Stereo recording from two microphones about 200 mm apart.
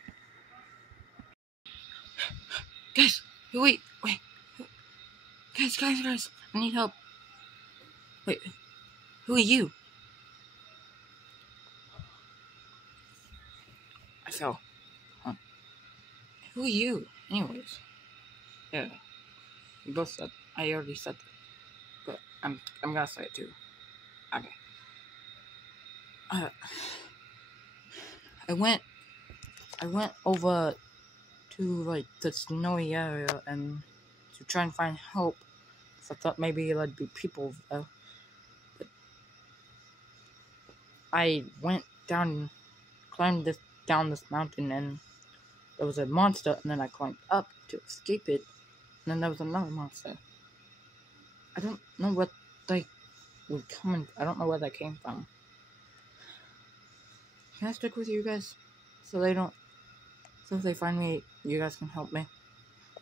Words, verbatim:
Guys, wait, wait. Guys, guys, guys. I need help. Wait, who are you? I fell. Huh. Who are you? Anyways. Yeah. We both said. I already said that. But I'm I'm gonna say it too. Okay. Uh, I went I went over to like the snowy area and to try and find help. So I thought maybe there'd be people there. But I went down, climbed this down this mountain, and there was a monster, and then I climbed up to escape it, and then there was another monster. I don't know what they would come and I don't know where they came from. Can I stick with you guys so they don't, so if they find me, you guys can help me?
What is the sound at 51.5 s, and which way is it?
Speech, 5° right (ahead or behind).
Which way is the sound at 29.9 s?
Centre (ahead or behind).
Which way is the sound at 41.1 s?
Centre (ahead or behind).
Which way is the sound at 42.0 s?
5° left (ahead or behind).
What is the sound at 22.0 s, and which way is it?
Speech, 10° right (ahead or behind).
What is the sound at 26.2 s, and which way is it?
Speech, 25° left (ahead or behind).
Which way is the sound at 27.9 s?
15° left (ahead or behind).